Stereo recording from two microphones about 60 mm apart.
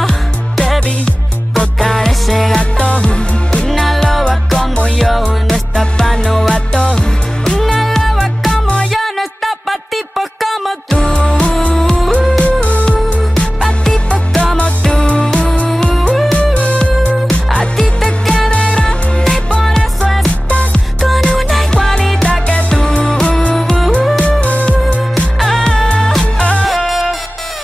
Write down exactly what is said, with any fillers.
Te vi tocar ese gato. Una loba como yo no está pa' novato. Una loba como yo no está pa' tipos como tú. Pa' tipos como tú. A ti te queda grande y por eso estás con una igualita que tú. Oh, oh.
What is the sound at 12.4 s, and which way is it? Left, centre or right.
Music, left.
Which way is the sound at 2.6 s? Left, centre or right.
Centre.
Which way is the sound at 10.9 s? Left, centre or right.
Centre.